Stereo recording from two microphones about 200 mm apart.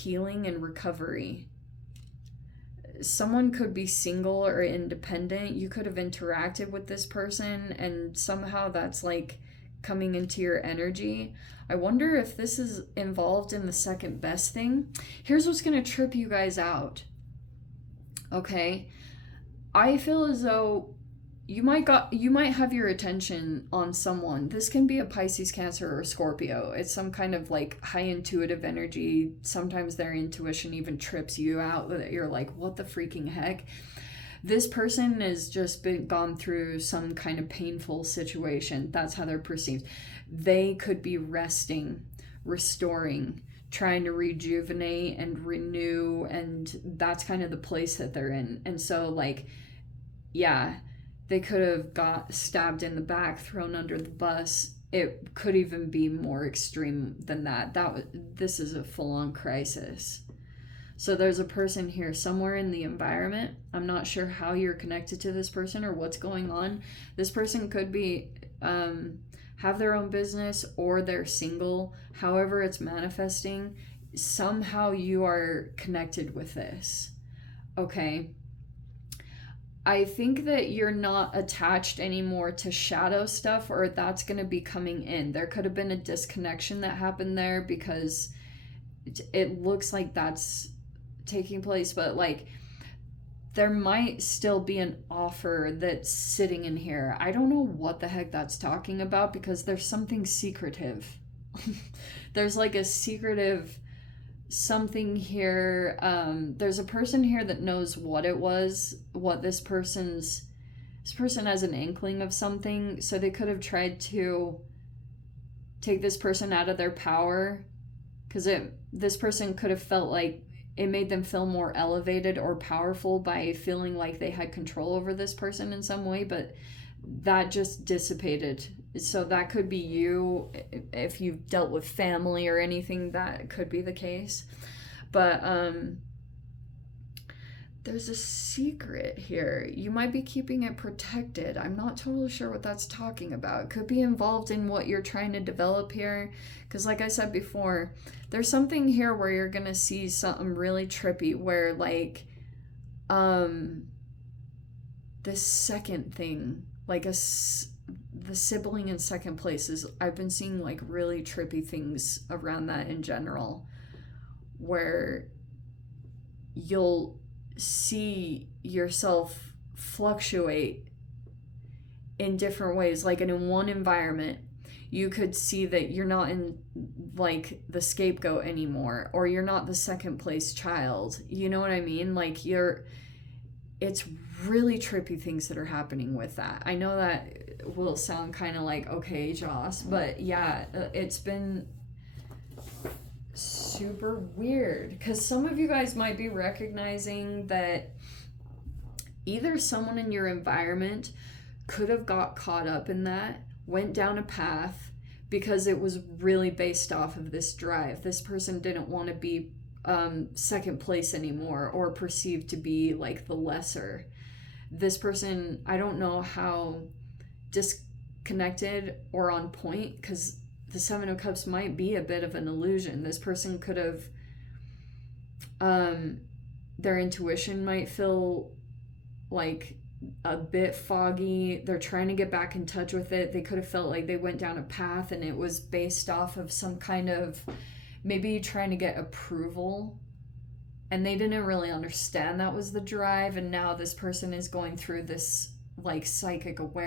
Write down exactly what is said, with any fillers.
healing and recovery. Someone could be single or independent. You could have interacted with this person and somehow that's like coming into your energy. I wonder if this is involved in the second best thing. Here's what's going to trip you guys out. Okay? I feel as though you might got you might have your attention on someone. This can be a Pisces, Cancer, or Scorpio. It's some kind of like high intuitive energy. Sometimes their intuition even trips you out that you're like, what the freaking heck? This person has just been gone through some kind of painful situation. That's how they're perceived. They could be resting, restoring, trying to rejuvenate and renew, and that's kind of the place that they're in. And so like, yeah, they could have got stabbed in the back, thrown under the bus. It could even be more extreme than that. That this is a full-on crisis. So there's a person here somewhere in the environment. I'm not sure how you're connected to this person or what's going on. This person could be um, have their own business or they're single. However it's manifesting, somehow you are connected with this. Okay. I think that you're not attached anymore to shadow stuff, or that's going to be coming in. There could have been a disconnection that happened there because it, it looks like that's taking place, but like there might still be an offer that's sitting in here. I don't know what the heck that's talking about because there's something secretive. There's like a secretive something here. Um, there's a person here that knows what it was, what this person's, this person has an inkling of something. So they could have tried to take this person out of their power because it, this person could have felt like it made them feel more elevated or powerful by feeling like they had control over this person in some way, but that just dissipated. So that could be you. If you've dealt with family or anything, that could be the case. But um, there's a secret here. You might be keeping it protected. I'm not totally sure what that's talking about. It could be involved in what you're trying to develop here. Because like I said before, there's something here where you're going to see something really trippy where like um, this second thing, like a... the sibling in second place is, I've been seeing like really trippy things around that in general, where you'll see yourself fluctuate in different ways. Like in one environment, you could see that you're not in like the scapegoat anymore, or you're not the second place child. You know what I mean? Like you're, it's really trippy things that are happening with that. I know that will sound kind of like, okay, Joss, but yeah, it's been super weird because some of you guys might be recognizing that either someone in your environment could have got caught up in that, went down a path because it was really based off of this drive. This person didn't want to be um, second place anymore or perceived to be like the lesser. This person, I don't know how disconnected or on point, because the Seven of Cups might be a bit of an illusion. This person could have, um, their intuition might feel like a bit foggy. They're trying to get back in touch with it. They could have felt like they went down a path and it was based off of some kind of, maybe trying to get approval. And they didn't really understand that was the drive. And now this person is going through this like psychic awareness.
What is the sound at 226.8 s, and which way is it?
Speech, 50° left (ahead or behind).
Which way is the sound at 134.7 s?
60° left (ahead or behind).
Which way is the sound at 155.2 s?
60° left (ahead or behind).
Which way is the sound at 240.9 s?
50° left (ahead or behind).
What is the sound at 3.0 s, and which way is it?
Speech, 60° left (ahead or behind).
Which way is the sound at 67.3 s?
55° left (ahead or behind).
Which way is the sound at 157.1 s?
60° left (ahead or behind).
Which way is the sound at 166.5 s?
60° left (ahead or behind).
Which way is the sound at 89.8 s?
50° left (ahead or behind).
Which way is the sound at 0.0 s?
60° left (ahead or behind).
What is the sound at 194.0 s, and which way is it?
A woman's voice, 45° left (ahead or behind).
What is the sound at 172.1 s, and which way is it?
Speech, 60° left (ahead or behind).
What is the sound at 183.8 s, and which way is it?
A woman's voice, 60° left (ahead or behind).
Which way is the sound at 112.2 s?
50° left (ahead or behind).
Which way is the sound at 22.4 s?
55° left (ahead or behind).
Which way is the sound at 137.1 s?
60° left (ahead or behind).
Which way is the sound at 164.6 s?
60° left (ahead or behind).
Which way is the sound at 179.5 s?
60° left (ahead or behind).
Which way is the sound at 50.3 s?
50° left (ahead or behind).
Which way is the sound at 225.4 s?
50° left (ahead or behind).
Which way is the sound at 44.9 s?
50° left (ahead or behind).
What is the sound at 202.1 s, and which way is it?
A woman's voice, 55° left (ahead or behind).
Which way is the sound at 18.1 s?
55° left (ahead or behind).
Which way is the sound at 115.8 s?
50° left (ahead or behind).